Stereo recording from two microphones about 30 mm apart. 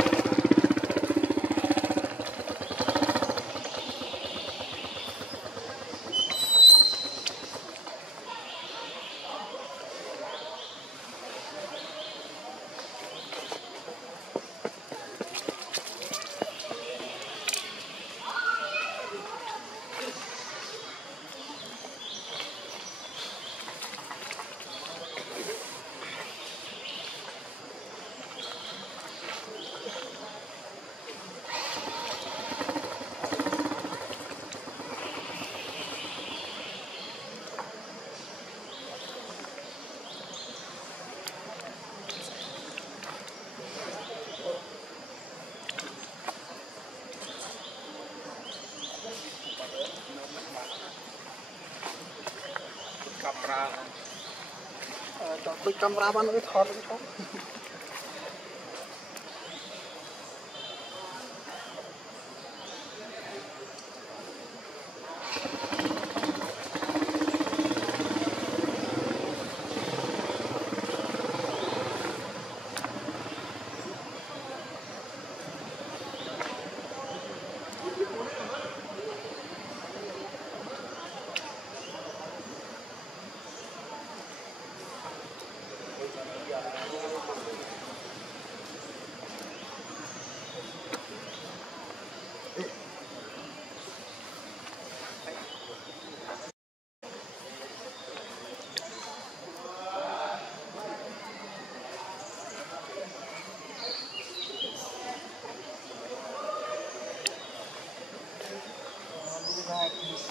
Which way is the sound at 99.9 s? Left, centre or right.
Right.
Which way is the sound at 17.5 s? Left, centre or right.
Right.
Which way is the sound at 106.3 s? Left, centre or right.
Centre.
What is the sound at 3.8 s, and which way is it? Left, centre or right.
Vehicle, right.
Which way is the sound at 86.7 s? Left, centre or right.
Centre.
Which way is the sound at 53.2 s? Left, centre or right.
Right.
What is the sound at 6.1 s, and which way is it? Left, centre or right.
Train, right.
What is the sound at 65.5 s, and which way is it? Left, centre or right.
Motorcycle, right.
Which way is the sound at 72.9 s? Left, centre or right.
Centre.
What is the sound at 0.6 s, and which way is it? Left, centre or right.
Jackhammer, right.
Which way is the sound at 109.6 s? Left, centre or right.
Centre.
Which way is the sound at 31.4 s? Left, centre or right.
Right.